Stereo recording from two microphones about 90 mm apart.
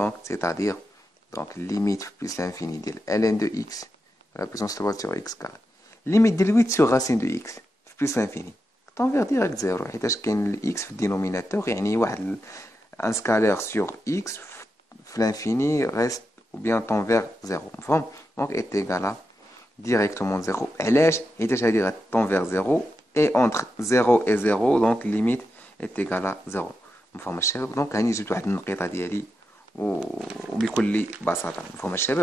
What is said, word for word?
Donc, c'est-à-dire, donc, limite plus l'infini de ln de x, la puissance trois sur x carré. Limite de huit sur racine de x, plus l'infini. T'envers direct zéro. Et parce qu'il y a x dans le dénominateur, il y a un scalaire sur x, l'infini reste, ou bien t'envers zéro. Donc, est égal à directement zéro. Et là, il y a t'envers zéro. Et entre zéro et zéro, donc, limite est égal à zéro. Donc, il y a une نقطة ديالي وبكل بساطة. مفهوم الشباب؟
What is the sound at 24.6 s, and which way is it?
Speech, 10° left (ahead or behind).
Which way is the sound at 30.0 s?
Centre (ahead or behind).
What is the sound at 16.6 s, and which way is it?
Speech, 25° left (ahead or behind).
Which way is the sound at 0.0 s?
35° left (ahead or behind).